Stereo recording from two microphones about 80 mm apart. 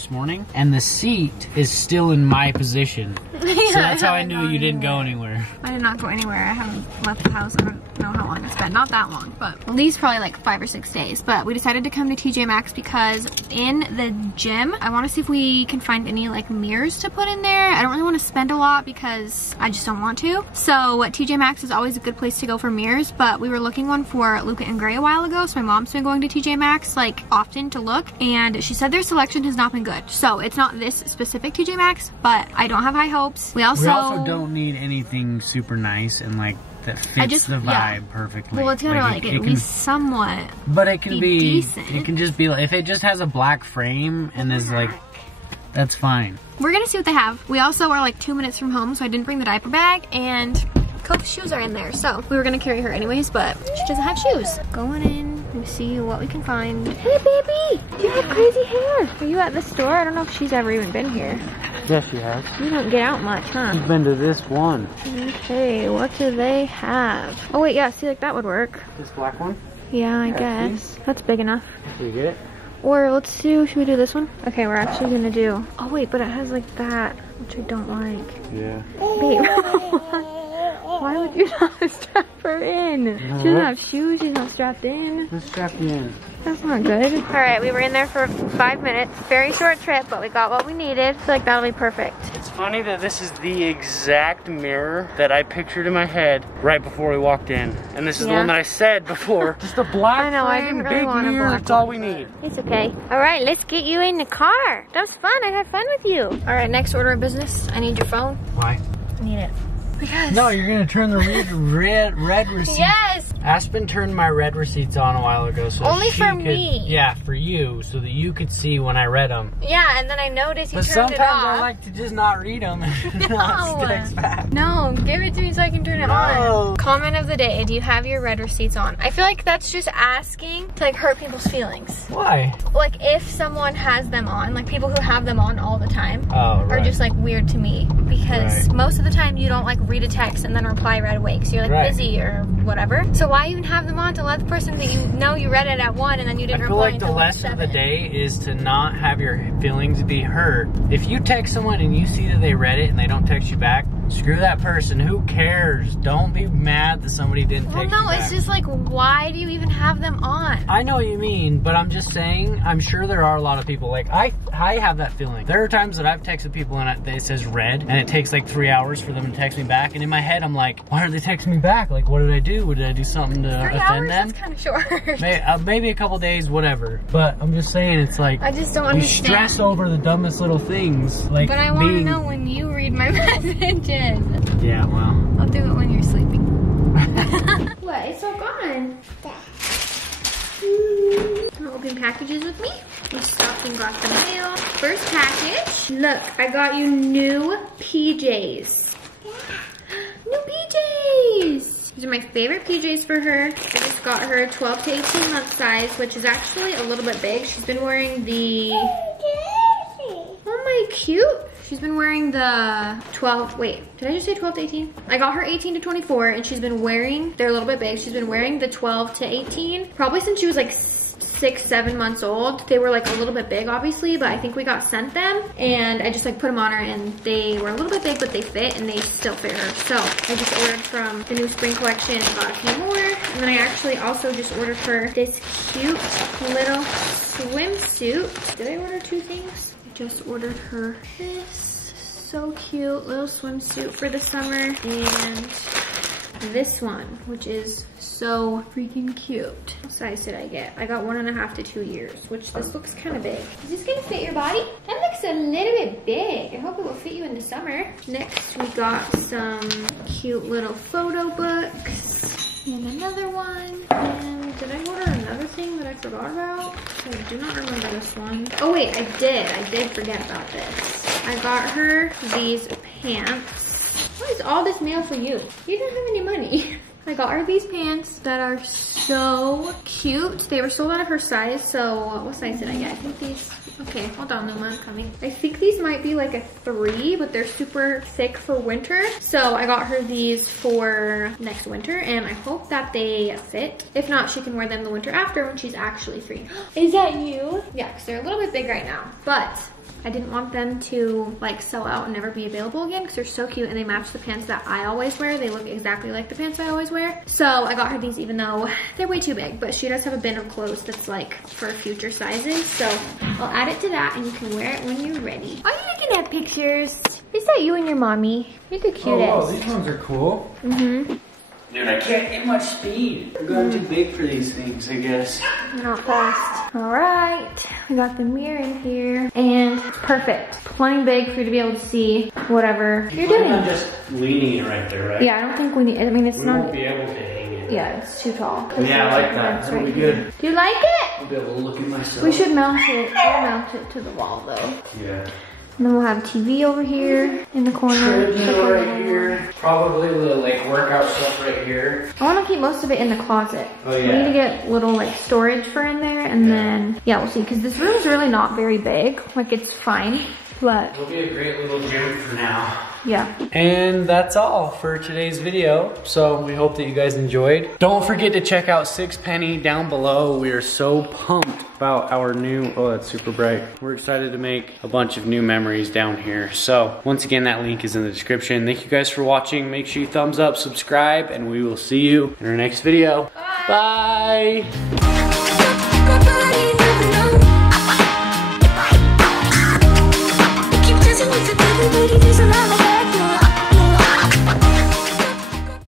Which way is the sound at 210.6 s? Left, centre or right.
Right.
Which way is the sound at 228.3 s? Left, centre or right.
Centre.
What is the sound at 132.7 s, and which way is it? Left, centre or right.
Speech, right.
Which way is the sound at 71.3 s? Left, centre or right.
Right.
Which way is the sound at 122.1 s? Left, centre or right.
Left.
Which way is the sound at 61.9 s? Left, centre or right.
Left.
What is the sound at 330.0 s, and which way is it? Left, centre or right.
A woman's voice, left.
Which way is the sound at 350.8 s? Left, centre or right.
Left.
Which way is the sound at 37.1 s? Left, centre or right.
Left.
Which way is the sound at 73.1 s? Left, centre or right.
Centre.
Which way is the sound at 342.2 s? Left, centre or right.
Left.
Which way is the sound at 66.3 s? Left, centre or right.
Centre.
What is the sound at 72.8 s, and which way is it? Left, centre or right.
Speech, centre.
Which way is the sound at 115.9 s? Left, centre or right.
Left.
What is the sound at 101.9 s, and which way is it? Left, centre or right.
Speech, centre.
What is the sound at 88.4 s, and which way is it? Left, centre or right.
A woman's voice, centre.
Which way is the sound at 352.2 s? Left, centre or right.
Centre.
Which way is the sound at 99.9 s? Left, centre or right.
Centre.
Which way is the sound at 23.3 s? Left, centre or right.
Centre.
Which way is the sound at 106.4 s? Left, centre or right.
Centre.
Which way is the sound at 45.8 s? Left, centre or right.
Left.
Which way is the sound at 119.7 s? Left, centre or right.
Right.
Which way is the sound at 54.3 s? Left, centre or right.
Centre.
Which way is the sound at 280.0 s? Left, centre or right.
Right.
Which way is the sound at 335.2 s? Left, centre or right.
Left.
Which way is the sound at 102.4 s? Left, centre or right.
Right.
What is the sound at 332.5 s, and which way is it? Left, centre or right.
A woman's voice, centre.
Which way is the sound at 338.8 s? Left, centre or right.
Right.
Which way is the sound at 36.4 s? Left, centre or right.
Left.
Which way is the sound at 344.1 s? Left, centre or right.
Left.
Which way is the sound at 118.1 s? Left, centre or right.
Left.